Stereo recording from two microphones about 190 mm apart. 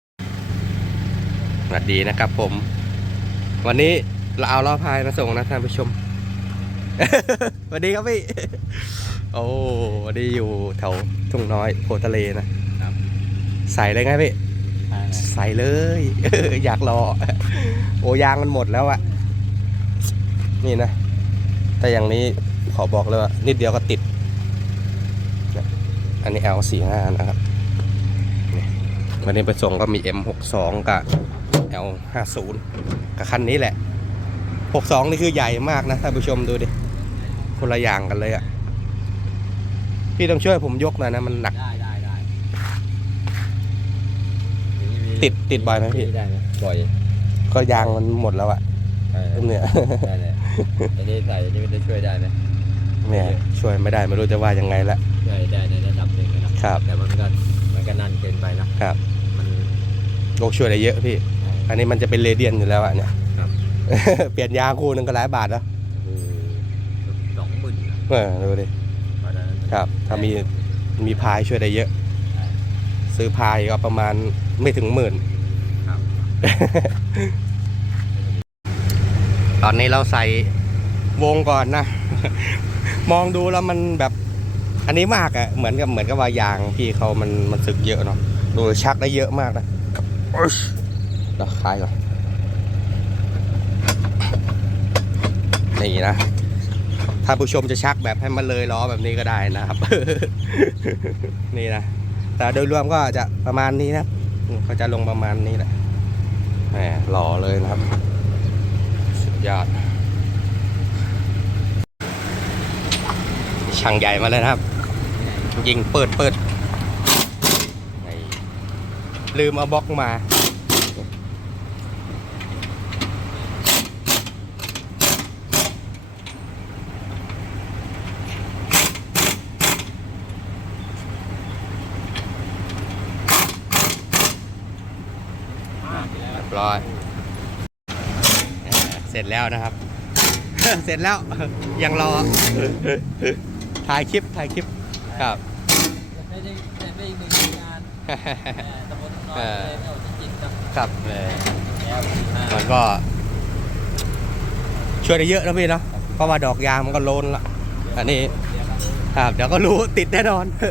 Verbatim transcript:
สวัสดีนะครับผมวันนี้เราเอาล้อพายมาส่งนะท่านผู้ชม สวัสดีครับพี่ โอ้วันนี้อยู่แถวทุ่งน้อยโพทะเลนะใส่เลยไงพี่ใส่เลย อยากรอโอ้ยางมันหมดแล้วอะนี่นะแต่อย่างนี้ขอบอกเลยว่านิดเดียวก็ติดอันนี้ แอล สี่สิบห้า นะครับวันนี้ไปส่งก็มี เอ็ม หกสิบสอง กับ แอล ห้าสิบ กับคันนี้แหละหกสิบสองนี่คือใหญ่มากนะท่านผู้ชมดูดิคนละอย่างกันเลยอะพี่ต้องช่วยผมยกหน่อยนะมันหนักได้ได้ได้ติดติดบ่อยไหมพี่ได้ไหมบ่อยก็ยางมันหมดแล้วอะเนี่ยได้เลยอันนี้ใส่นี่มันจะช่วยได้ไหมเนี่ยช่วยไม่ได้ไม่รู้จะว่ายังไงละช่วยได้ในระดับหนึ่งนะครับแต่มันก็มันก็นั่นเกินไปนะครับมันโลกช่วยได้เยอะพี่อันนี้มันจะเป็นเรเดียนอยู่แล้วอะเนี่ยเปลี่ยนยางคู่นึงก็หลายบาทแล้วสองหมื่นเออดูดิครับถ้ามีมีพายช่วยได้เยอะซื้อพายก็ประมาณไม่ถึงหมื่นตอนนี้เราใส่วงก่อนนะมองดูแล้วมันแบบอันนี้มากอะเหมือนกับเหมือนกับว่ายางพี่เขามันมันสึกเยอะเนาะดูชักได้เยอะมากนะเราคลายก่อนนี่นะถ้าผู้ชมจะชักแบบให้มันเลยล้อแบบนี้ก็ได้นะครับ นี่นะแต่โดยรวมก็จะประมาณนี้นะก็จะลงประมาณนี้แหละแหมหล่อเลยนะครับสุดยอดช่างใหญ่มาเลยนะครับยิงเปิดเปิดลืมเอาบล็อกมาร้อยเสร็จแล้วนะครับ เสร็จแล้วยังรอถ่ายคลิปถ่ายคลิปครับไม่ได้ไม่ได้มีงานตำบลน้อยเอาจริงๆครับมันก็ช่วยได้เยอะนะพี่เนาะเพราะว่าดอกยางมันก็โลนละอันนี้ครับเดี๋ยวก็รู้ติดแน่นอน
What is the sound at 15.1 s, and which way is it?
Speech, 5° left (ahead or behind).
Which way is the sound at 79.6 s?
5° left (ahead or behind).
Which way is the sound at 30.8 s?
Centre (ahead or behind).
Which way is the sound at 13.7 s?
5° right (ahead or behind).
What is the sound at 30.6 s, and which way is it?
Speech, 15° left (ahead or behind).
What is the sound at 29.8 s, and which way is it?
Speech, 5° left (ahead or behind).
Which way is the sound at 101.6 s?
10° right (ahead or behind).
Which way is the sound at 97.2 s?
Centre (ahead or behind).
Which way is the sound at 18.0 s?
15° left (ahead or behind).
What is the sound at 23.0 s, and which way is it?
Speech, 5° left (ahead or behind).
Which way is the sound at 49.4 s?
15° left (ahead or behind).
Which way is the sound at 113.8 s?
Centre (ahead or behind).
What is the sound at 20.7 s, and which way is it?
Speech, 5° right (ahead or behind).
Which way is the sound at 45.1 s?
Centre (ahead or behind).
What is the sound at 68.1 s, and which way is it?
Speech, 5° left (ahead or behind).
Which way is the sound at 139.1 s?
Centre (ahead or behind).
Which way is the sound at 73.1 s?
5° left (ahead or behind).